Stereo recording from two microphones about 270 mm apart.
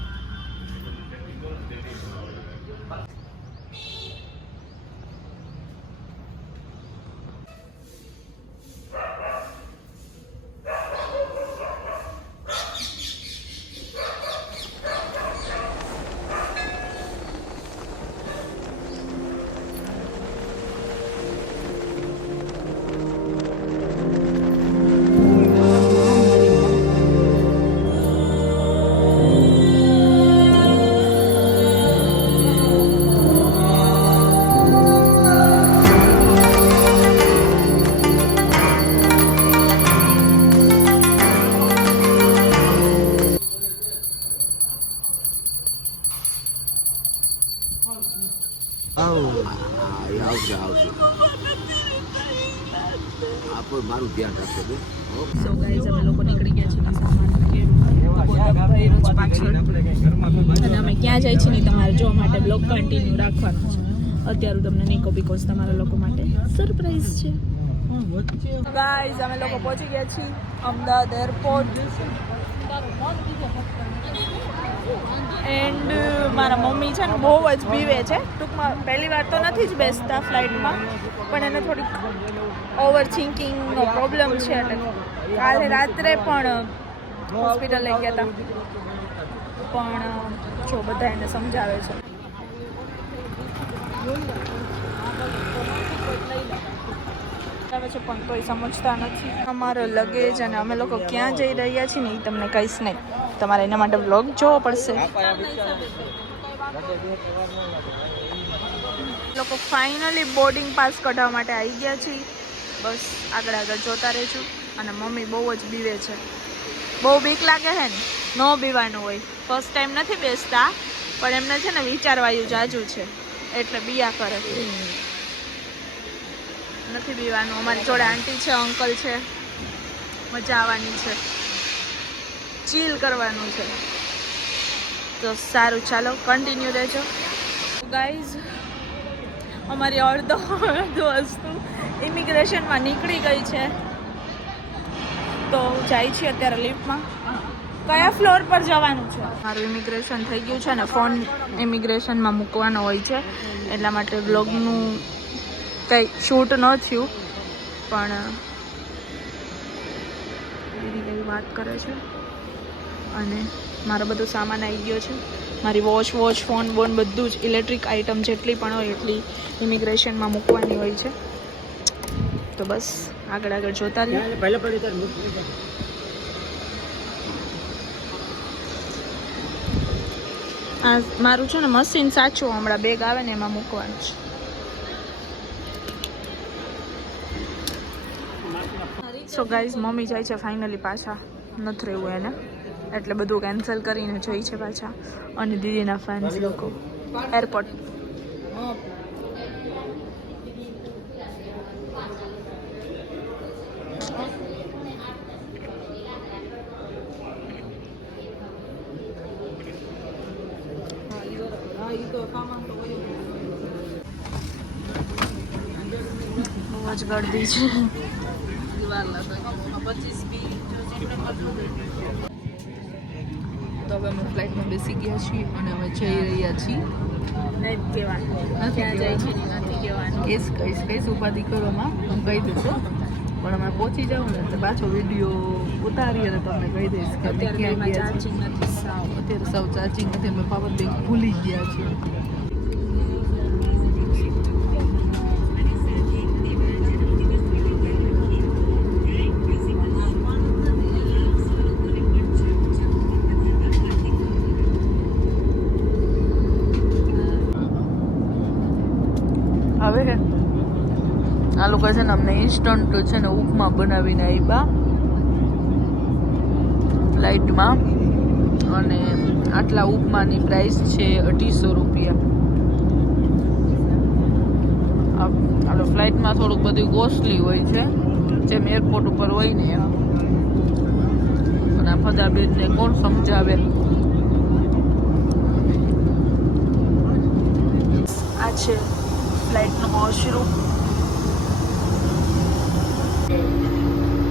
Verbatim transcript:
So guys અમે લોકો નીકળી ગયા છીએ પાછળ અને અમે ક્યાં જાય છે ને તમારે જોવા માટે બ્લોગ કન્ટિન્યુ રાખવાનો છે. અત્યારે તમને નહીં કહું બીકોઝ તમારા લોકો માટે સરપ્રાઈઝ છે. ગાઈઝ અમે લોકો પહોંચી ગયા છીએ અમદાવાદ એરપોર્ટ એન્ડ મારા મમ્મી છે ને બહુ જ બીવે છે. ટૂંકમાં પહેલી વાર તો નથી જ બેસતા ફ્લાઇટમાં, પણ એને થોડીક ઓવર થિંકિંગનો પ્રોબ્લેમ છે. એટલે કાલે રાત્રે પણ હોસ્પિટલ લઈ ગયા હતા, પણ જો બધા એને સમજાવે છે. છે પણ કોઈ સમજતા નથી. અમારો લગેજ અને અમે લોકો ક્યાં જઈ રહ્યા છીએ ને એ તમને કહીશ નહીં, તમારે એના માટે વ્લોગ જોવો પડશે. લોકો ફાઇનલી બોર્ડિંગ પાસ કઢાવવા માટે આવી ગયા છીએ. બસ આગળ આગળ જોતા રહેશું. અને મમ્મી બહુ જ બીવે છે. બહુ બીક લાગે છે ને, ન બીવાનું હોય. ફર્સ્ટ ટાઈમ નથી બેસતા, પણ એમને છે ને વિચારવાયું જાજુ છે એટલે બીયા કરે. નથી બીવાનું. અમારી જોડે આંટી છે, અંકલ છે. મજા આવવાની છે, ચીલ કરવાનું છે. તો સારું, ચાલો કન્ટિન્યુ રહેજો. ગાઈઝ અમારી અડધો અડધો વસ્તુ ઇમિગ્રેશનમાં નીકળી ગઈ છે, તો જાય છે અત્યારે લિફ્ટમાં. કયા ફ્લોર પર જવાનું છે? મારું ઇમિગ્રેશન થઈ ગયું છે ને ફોન ઇમિગ્રેશનમાં મૂકવાનો હોય છે, એટલા માટે વ્લોગનું કંઈ શૂટ ન થયું. પણ એની કંઈ વાત કરે છે. અને મારો બધો સામાન આવી ગયો છે. મારી વોચ વોચ ફોન બોન બધું જ ઇલેક્ટ્રિક આઇટમ જેટલી પણ હોય એટલી ઇમિગ્રેશનમાં મૂકવાની હોય છે. તો બસ આગળ આગળ જોતા રહીએ. આ મારું છે ને મશીન સાચું હમણાં બેગ આવે ને એમાં મૂકવાનું છે. સો ગાઈઝ મમ્મી જાય છે ફાઇનલી પાછા. નથી રહેવું એને, એટલે બધું કેન્સલ કરીને જઈ છે પાછા. અને દીદીના ફેન્સ લોકો એરપોર્ટ. બહુ જ ગર્દી છે. તો હવે અમે ફ્લાઇટમાં બેસી ગયા છીએ અને હવે જઈ રહ્યા છીએ. નહીં કહેવાનું, ક્યાં જાય છે નથી કહેવાનું. કેસ કહીશ કઈશ ઉપાધિ કરવામાં હું કહી દઈશ, પણ અમે પહોંચી જાઉં ને તો પાછો વિડીયો ઉતારી અને તમને કહી દઈશ કે ક્યાં ગયા છે. અત્યારે સૌ ચાર્જિંગ નથી, અમે પાવર બેંક ભૂલી ગયા છીએ. હવે આ લોકો છે ને અમને ઇન્સ્ટન્ટ છે ને ઉપમા બનાવીને આપ્યા ફ્લાઇટમાં. અને આટલા ઉપમાની પ્રાઇસ છે અઢીસો રૂપિયા. આ ફ્લાઇટમાં થોડુંક બધું કોસ્ટલી હોય છે, જેમ એરપોર્ટ ઉપર હોય ને એમ. અને આ ફદાબેનને કોણ સમજાવે? આ છે ફ્લાઇટનું વોશરૂમ.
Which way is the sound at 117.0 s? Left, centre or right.
Centre.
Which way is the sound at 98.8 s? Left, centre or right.
Centre.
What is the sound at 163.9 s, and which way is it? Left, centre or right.
Speech, centre.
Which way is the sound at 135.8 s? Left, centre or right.
Centre.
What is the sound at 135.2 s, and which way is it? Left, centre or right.
Speech, centre.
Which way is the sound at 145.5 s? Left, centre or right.
Centre.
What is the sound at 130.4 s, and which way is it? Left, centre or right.
Speech, centre.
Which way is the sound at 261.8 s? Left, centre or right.
Centre.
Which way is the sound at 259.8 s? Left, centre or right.
Centre.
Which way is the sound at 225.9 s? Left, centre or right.
Centre.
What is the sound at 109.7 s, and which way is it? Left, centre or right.
Speech, centre.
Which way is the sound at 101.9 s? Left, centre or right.
Centre.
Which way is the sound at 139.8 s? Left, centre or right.
Centre.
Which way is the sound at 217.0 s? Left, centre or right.
Centre.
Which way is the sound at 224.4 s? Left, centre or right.
Centre.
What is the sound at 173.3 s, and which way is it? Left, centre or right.
Speech, centre.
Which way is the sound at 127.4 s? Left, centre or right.
Centre.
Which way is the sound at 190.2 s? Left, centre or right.
Centre.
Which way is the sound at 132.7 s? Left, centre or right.
Centre.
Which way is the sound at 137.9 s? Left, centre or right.
Centre.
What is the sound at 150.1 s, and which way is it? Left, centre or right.
Speech, centre.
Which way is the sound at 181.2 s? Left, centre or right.
Left.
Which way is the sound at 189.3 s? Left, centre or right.
Centre.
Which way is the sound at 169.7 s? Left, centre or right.
Centre.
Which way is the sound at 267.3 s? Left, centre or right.
Centre.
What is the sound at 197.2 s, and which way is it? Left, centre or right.
Speech, centre.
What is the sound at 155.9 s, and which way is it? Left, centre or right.
Speech, centre.